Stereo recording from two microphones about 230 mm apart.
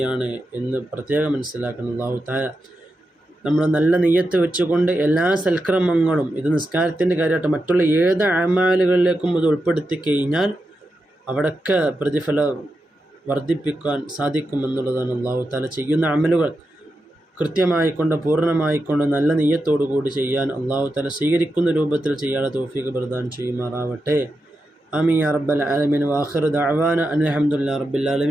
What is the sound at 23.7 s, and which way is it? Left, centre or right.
Speech, centre.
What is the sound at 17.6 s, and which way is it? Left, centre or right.
Speech, centre.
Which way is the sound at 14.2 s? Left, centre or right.
Centre.